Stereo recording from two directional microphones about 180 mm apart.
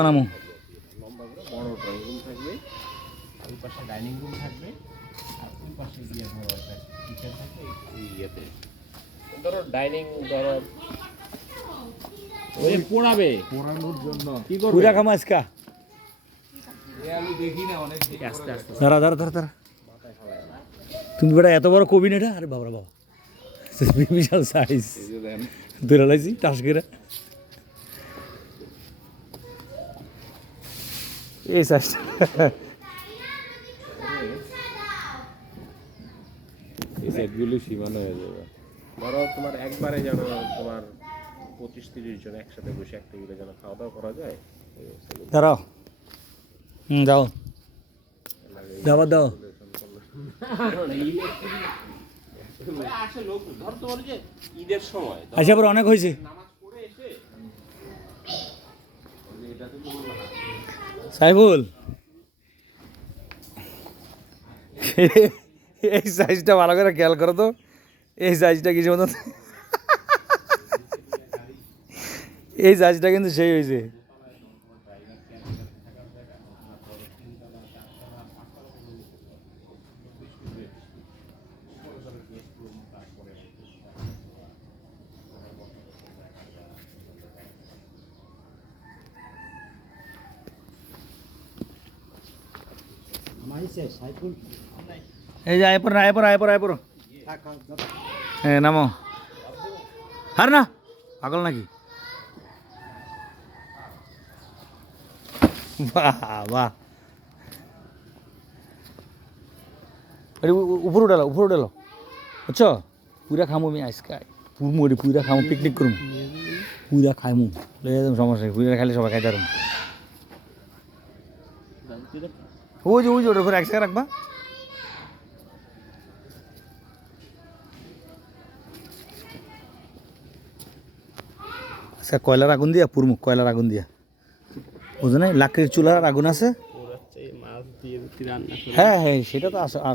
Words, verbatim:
নামো বড় drawing room থাকবে, ওই পাশে ডাইনিং রুম থাকবে, আর ওই পাশে গিয়ে ধরো একটা কিচেন থাকবে। এই ইয়েতে ধরো ডাইনিং ধরো ওই পোড়াবে, পোড়ানোর জন্য কি করবে পুরা খামা আজকা এই আমি দেখি না অনেক আস্তে আস্তে দাঁড়া দাঁড়া দাঁড়া দাঁড়া তুমি বেটা এত বড় কবিন এটা? আরে বাবা বাবা বিশাল সাইজ ধরে লাইছি টাস করে এই সাইজ এই সাইজগুলো সীমানা হয়ে যাবে। ধরো তোমার একবারে যেন তোমার পঁচিশ তিরিশ জন একসাথে বসে এক টেবিলে যেন খাওয়া দাওয়া করা যায়। দাঁড়াও হুম দাও দাও দাও ঈদের সময় আচ্ছা পর অনেক হয়েছে সাইফুল এই সাইজটা ভালো করে খেয়াল করো তো, এই সাইজটা কিছু মতন এই সাইজটা কিন্তু সেই হয়েছে। এই যে আয়পর আয়পর আয়পর আয়পর হ্যাঁ নামো আর না পাগল নাকি? বাহ বাহ উপর উঠালো উপর উঠালো বুঝছো? পুরা খামো আমি আজকাই পুরমুড়ি পুরা খামো পিকনিক করুম পুরা খাইমু সমস্যা পুরা খাইলে সবাই খাইতে পারবো। ওই যে ওই যে ওটার উপরে এক জায়গায় রাখবা। আচ্ছা কয়লার আগুন দিয়া পুরমুখ কয়লার আগুন দিয়া বুঝো না? লাকড়ির চুলার আগুন আছে হ্যাঁ হ্যাঁ সেটা তো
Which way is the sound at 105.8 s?
15° left (ahead or behind).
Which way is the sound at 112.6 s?
10° left (ahead or behind).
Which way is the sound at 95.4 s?
5° left (ahead or behind).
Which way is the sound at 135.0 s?
25° left (ahead or behind).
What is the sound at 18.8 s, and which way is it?
A man's voice, 40° left (ahead or behind).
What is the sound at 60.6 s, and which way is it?
A child's voice, 25° left (ahead or behind).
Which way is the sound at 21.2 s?
50° left (ahead or behind).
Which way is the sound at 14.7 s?
45° left (ahead or behind).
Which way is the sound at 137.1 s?
45° left (ahead or behind).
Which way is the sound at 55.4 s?
40° left (ahead or behind).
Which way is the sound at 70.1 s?
Centre (ahead or behind).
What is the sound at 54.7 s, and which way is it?
Speech, centre (ahead or behind).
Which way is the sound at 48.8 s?
60° left (ahead or behind).